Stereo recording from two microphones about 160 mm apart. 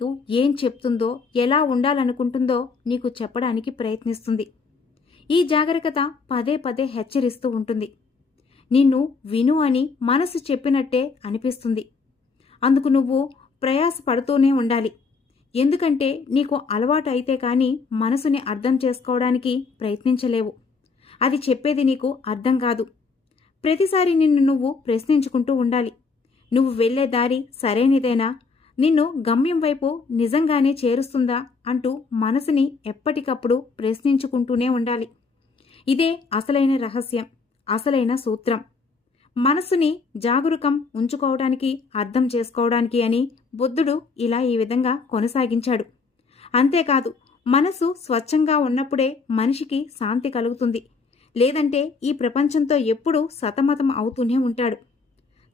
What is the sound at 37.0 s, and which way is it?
A woman's voice, 35° left (ahead or behind).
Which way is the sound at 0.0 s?
35° left (ahead or behind).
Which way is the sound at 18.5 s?
35° left (ahead or behind).